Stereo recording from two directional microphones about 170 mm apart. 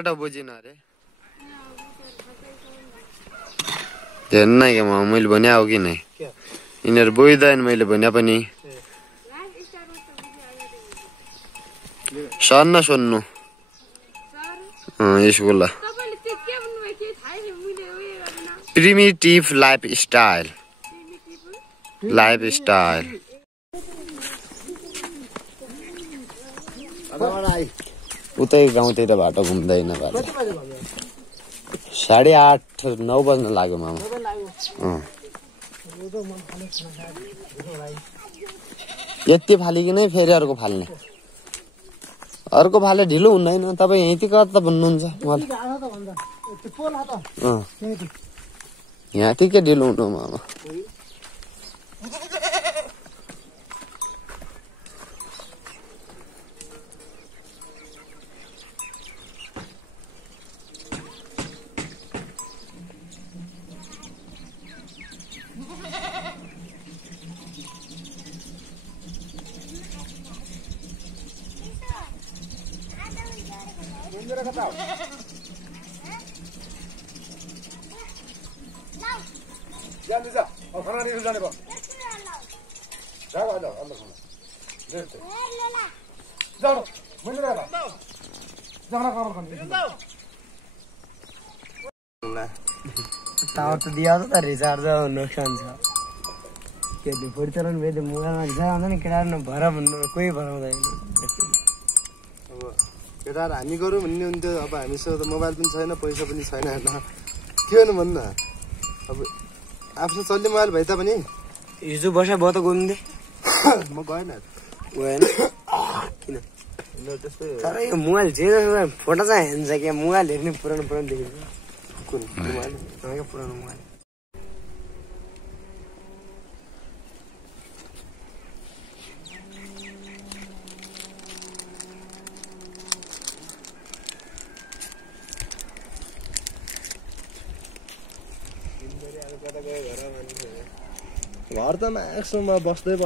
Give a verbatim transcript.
बुझी ना रे हेर्न के मैले भने हो कि नै यिनीहरू बुझ्दैन मैले भने पनि सर न सुन्नु school primitive life style life style उतै गाउँतिर बाटो घुम्दैन साढे आठ नौ बज्न लाग्यो मामा यति फालिकन फेरि अर्को फाल्ने अर्को फाले ढिलो हुँदैन तपाईँ यहीँ कता भन्नुहुन्छ यहाँ के ढिलो हुनु मामा टावर तो दिया था रिचार्ज नुकसान छ के फोडी चलाउनु भेटे मोबाइलमा रिचार्ज आउँदैन केटाहरु भरा भन्नु कोही भराउँदैन अब केटाहरु हामी गरौँ भन्ने हुन्थ्यो अब हामीसँग त मोबाइल पनि छैन पैसा पनि छैन हैन के गर्नु भन्न अब आफ्नो चल्ने मोबाइल भए तापनि हिजो वर्षा भयो त घुम्दै म गएन गएन किन तर यो मोबाइल जे फोटो चाहिँ हेर्छ के मोबाइल हेर्ने पुरानो पुरानो देखिन्छ कुन मोबाइल हैन पुरानो मोबाइल घर त म्याक्समा बस्दै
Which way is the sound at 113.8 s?
15° left (ahead or behind).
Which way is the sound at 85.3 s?
35° left (ahead or behind).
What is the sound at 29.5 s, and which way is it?
A man's voice, 30° left (ahead or behind).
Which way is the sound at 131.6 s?
20° left (ahead or behind).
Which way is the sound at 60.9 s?
45° right (ahead or behind).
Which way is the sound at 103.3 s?
15° left (ahead or behind).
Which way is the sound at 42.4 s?
25° left (ahead or behind).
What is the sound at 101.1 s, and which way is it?
Cowbell, 15° left (ahead or behind).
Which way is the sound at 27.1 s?
35° left (ahead or behind).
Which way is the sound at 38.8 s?
40° left (ahead or behind).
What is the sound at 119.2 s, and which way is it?
Speech, 5° right (ahead or behind).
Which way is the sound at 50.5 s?
5° left (ahead or behind).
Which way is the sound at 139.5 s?
45° left (ahead or behind).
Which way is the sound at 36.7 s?
50° right (ahead or behind).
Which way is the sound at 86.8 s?
10° right (ahead or behind).